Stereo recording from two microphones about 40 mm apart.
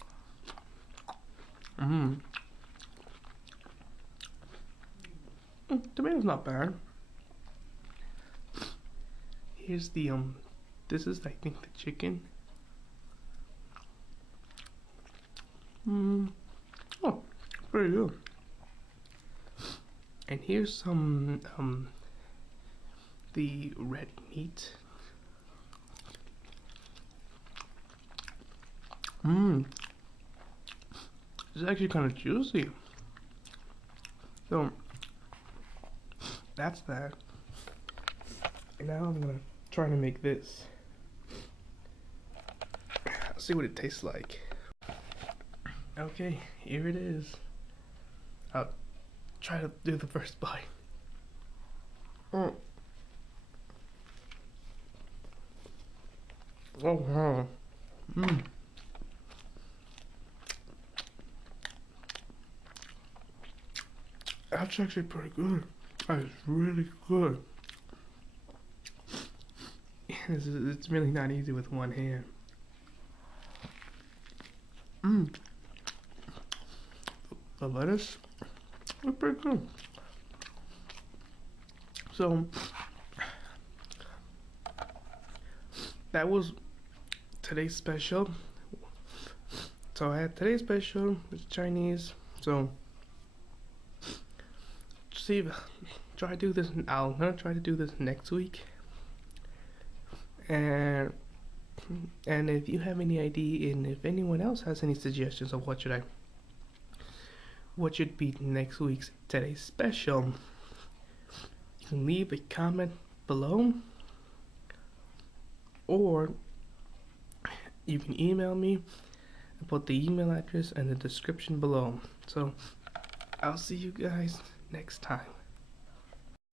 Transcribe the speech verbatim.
Mm. Mm, tomato's not bad. Here's the um. This is, I think, the chicken. Mm. Oh, pretty good. And here's some um. the red meat. Mmm. It's actually kind of juicy. So that's that. And now I'm gonna try to make this. I'll see what it tastes like. Okay, here it is. I'll try to do the first bite. Mm. Oh wow. Mmm. That's actually pretty good. That is really good. It's, it's really not easy with one hand. Mmm. The lettuce is pretty good. So that was today's special. So I had today's special with Chinese. So see if try to do this. I'm gonna try to do this next week. And and if you have any idea, and if anyone else has any suggestions of what should I, what should be next week's today's special, you can leave a comment below, or you can email me. I put the email address in the description below. So I'll see you guys next time.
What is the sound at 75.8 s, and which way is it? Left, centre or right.
Biting, centre.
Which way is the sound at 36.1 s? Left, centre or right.
Centre.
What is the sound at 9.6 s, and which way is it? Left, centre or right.
Speech, centre.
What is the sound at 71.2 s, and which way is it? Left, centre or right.
Speech, centre.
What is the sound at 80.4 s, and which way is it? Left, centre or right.
Biting, left.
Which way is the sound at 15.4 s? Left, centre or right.
Centre.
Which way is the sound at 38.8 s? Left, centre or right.
Left.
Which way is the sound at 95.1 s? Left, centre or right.
Centre.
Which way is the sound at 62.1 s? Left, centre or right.
Centre.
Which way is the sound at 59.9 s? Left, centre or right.
Left.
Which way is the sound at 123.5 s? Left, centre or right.
Centre.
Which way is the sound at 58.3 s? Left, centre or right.
Right.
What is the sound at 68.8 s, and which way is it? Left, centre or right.
Biting, centre.